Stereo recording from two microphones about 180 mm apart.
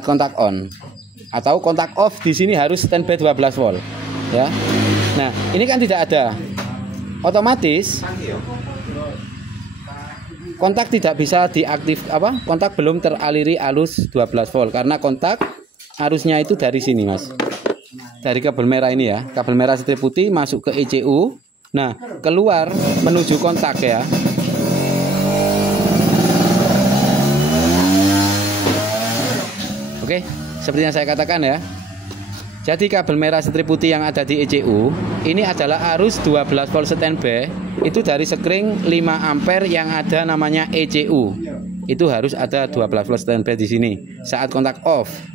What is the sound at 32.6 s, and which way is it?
Speech, 35° right (ahead or behind).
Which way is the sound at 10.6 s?
30° right (ahead or behind).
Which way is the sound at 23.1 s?
35° right (ahead or behind).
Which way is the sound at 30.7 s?
40° right (ahead or behind).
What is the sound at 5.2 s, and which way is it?
A man's voice, 30° right (ahead or behind).